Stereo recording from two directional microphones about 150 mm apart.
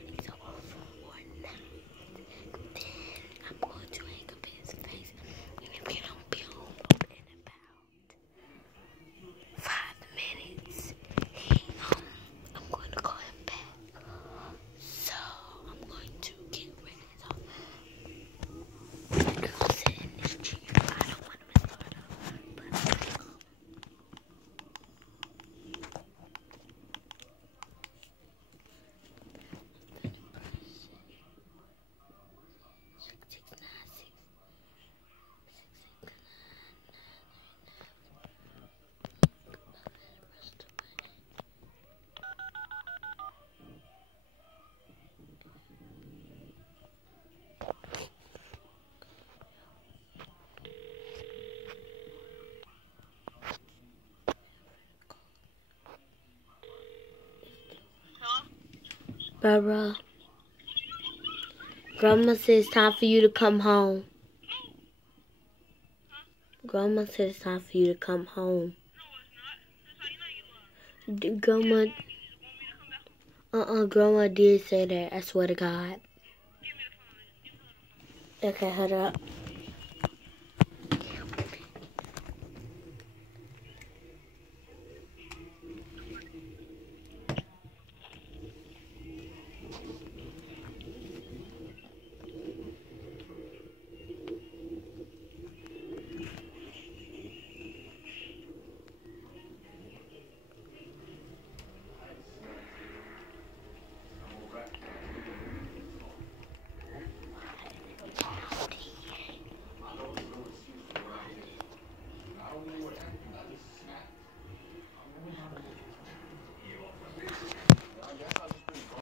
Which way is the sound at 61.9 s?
Centre (ahead or behind).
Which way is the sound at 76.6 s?
15° right (ahead or behind).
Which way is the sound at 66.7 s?
5° left (ahead or behind).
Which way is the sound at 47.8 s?
30° right (ahead or behind).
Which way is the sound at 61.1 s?
20° right (ahead or behind).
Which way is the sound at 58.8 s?
10° left (ahead or behind).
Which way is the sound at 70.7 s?
10° left (ahead or behind).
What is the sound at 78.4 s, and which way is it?
A woman's voice, 5° right (ahead or behind).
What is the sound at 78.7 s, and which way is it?
Speech, 20° right (ahead or behind).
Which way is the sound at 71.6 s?
5° right (ahead or behind).